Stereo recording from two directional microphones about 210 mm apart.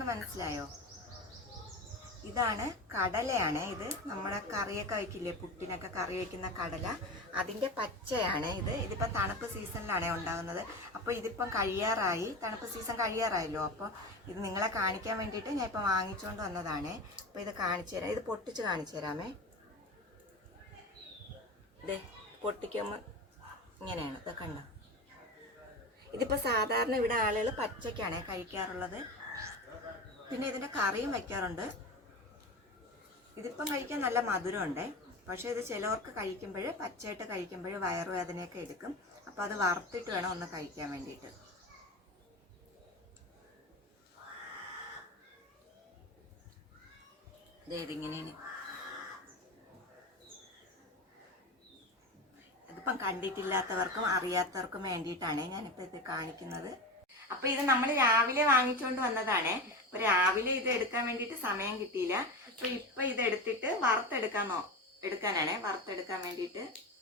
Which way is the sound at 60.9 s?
10° right (ahead or behind).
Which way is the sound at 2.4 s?
15° right (ahead or behind).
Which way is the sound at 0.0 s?
15° right (ahead or behind).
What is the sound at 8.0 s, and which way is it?
A woman's voice, 20° right (ahead or behind).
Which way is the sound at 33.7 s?
10° right (ahead or behind).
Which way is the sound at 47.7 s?
15° right (ahead or behind).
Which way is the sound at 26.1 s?
50° right (ahead or behind).